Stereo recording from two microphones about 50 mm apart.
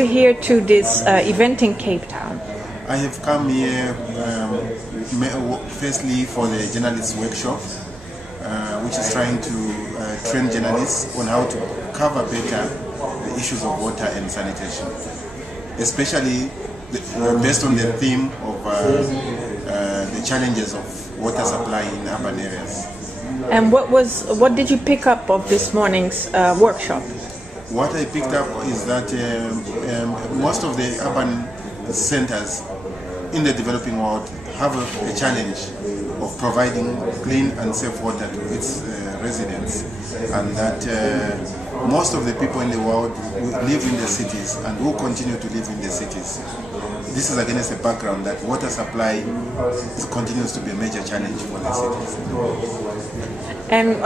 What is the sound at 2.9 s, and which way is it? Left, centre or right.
Speech, centre.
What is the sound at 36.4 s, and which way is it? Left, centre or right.
A man's voice, centre.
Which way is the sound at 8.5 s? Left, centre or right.
Centre.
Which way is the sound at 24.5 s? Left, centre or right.
Right.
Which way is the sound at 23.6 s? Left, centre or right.
Right.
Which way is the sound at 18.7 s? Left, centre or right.
Centre.